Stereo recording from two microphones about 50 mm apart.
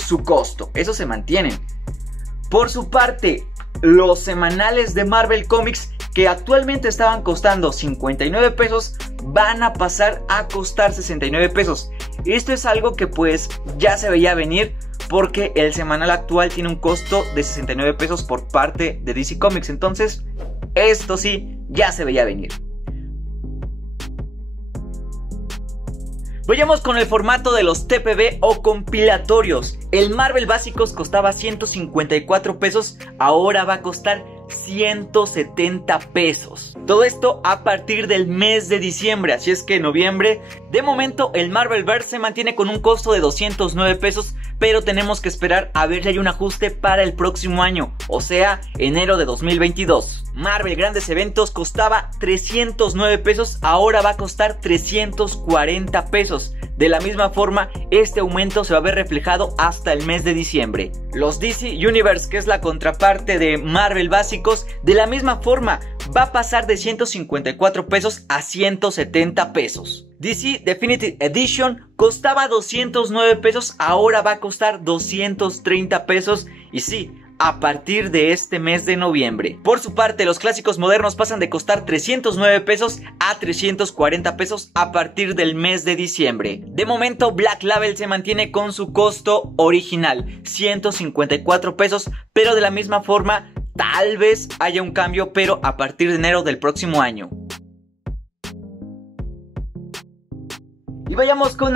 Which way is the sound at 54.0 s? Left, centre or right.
Centre.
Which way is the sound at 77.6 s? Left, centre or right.
Right.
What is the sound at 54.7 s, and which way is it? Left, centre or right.
A man's voice, right.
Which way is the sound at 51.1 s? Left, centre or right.
Right.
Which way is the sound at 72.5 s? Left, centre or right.
Centre.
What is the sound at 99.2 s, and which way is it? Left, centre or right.
Music, centre.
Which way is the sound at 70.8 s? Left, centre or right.
Right.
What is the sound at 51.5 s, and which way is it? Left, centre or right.
Speech, right.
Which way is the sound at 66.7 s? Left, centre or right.
Centre.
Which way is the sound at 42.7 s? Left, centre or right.
Centre.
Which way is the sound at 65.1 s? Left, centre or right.
Right.